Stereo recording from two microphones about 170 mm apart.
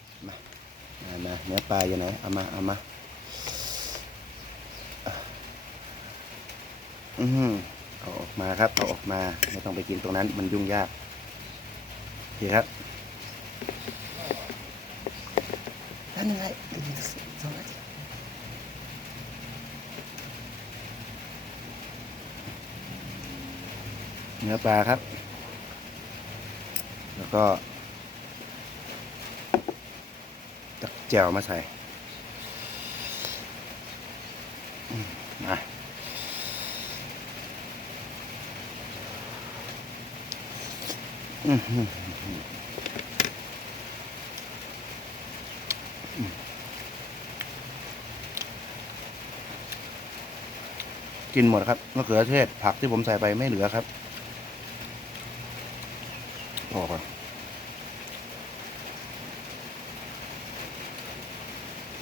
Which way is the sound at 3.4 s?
25° right (ahead or behind).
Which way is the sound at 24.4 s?
15° right (ahead or behind).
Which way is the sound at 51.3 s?
15° right (ahead or behind).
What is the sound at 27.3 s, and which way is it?
Speech, 15° right (ahead or behind).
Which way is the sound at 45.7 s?
15° right (ahead or behind).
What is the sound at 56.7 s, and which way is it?
Speech, centre (ahead or behind).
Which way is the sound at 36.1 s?
10° right (ahead or behind).